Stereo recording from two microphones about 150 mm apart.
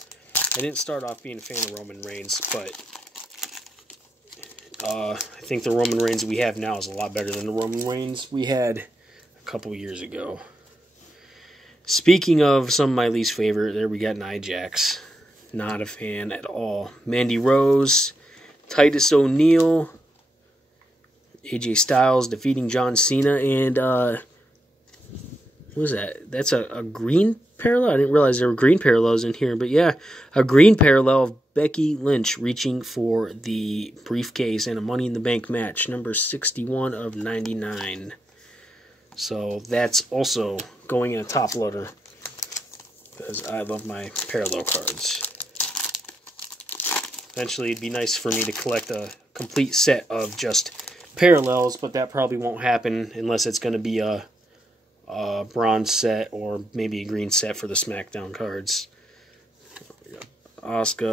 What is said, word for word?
I didn't start off being a fan of Roman Reigns, but uh, I think the Roman Reigns we have now is a lot better than the Roman Reigns we had a couple years ago. Speaking of some of my least favorite, there we got Nia Jax. Not a fan at all. Mandy Rose, Titus O'Neil, A J Styles defeating John Cena, and uh, what is that? That's a, a green parallel? I didn't realize there were green parallels in here, but yeah, a green parallel of Becky Lynch reaching for the briefcase in a Money in the Bank match, number sixty-one of ninety-nine. So that's also going in a top loader because I love my parallel cards. Eventually, it'd be nice for me to collect a complete set of just parallels, but that probably won't happen unless it's going to be a, a bronze set or maybe a green set for the SmackDown cards. Asuka.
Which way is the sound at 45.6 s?
5° left (ahead or behind).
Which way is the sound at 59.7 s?
5° right (ahead or behind).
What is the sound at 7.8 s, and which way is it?
Speech, 30° right (ahead or behind).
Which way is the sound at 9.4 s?
Centre (ahead or behind).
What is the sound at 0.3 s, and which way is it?
Speech, 10° left (ahead or behind).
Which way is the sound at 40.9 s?
15° left (ahead or behind).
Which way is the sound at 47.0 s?
Centre (ahead or behind).